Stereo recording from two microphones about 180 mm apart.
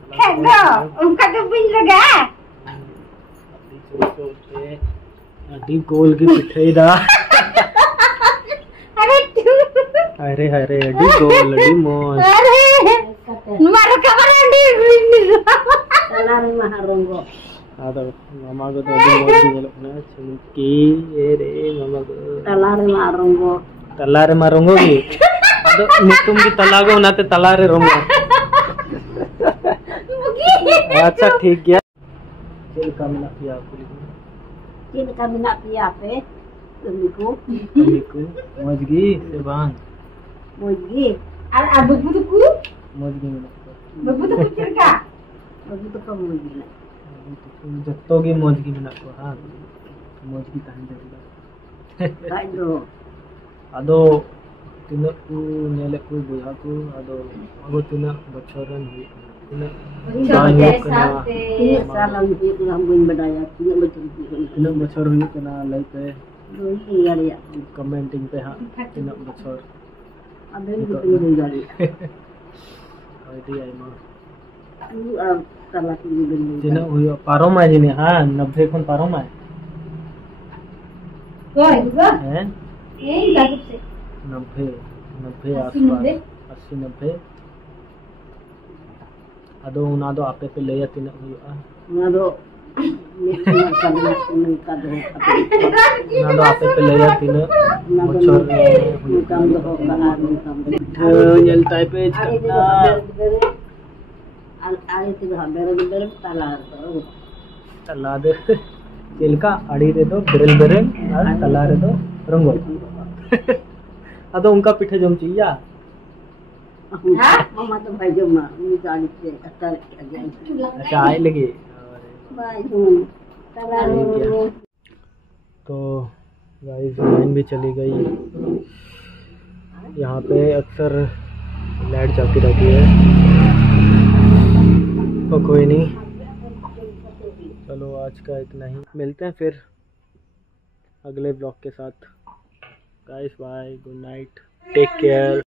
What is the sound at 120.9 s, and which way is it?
Speech, 15° right (ahead or behind).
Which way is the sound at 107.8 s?
10° right (ahead or behind).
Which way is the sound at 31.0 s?
15° left (ahead or behind).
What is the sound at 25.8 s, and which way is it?
Speech, centre (ahead or behind).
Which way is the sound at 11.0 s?
25° right (ahead or behind).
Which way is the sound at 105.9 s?
30° left (ahead or behind).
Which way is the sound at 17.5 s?
20° left (ahead or behind).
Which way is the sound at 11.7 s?
5° left (ahead or behind).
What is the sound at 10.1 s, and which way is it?
Speech, 10° left (ahead or behind).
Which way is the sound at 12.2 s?
20° right (ahead or behind).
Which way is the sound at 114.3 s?
20° right (ahead or behind).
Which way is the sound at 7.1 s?
35° right (ahead or behind).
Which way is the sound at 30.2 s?
25° right (ahead or behind).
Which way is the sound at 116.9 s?
15° left (ahead or behind).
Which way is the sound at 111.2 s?
5° left (ahead or behind).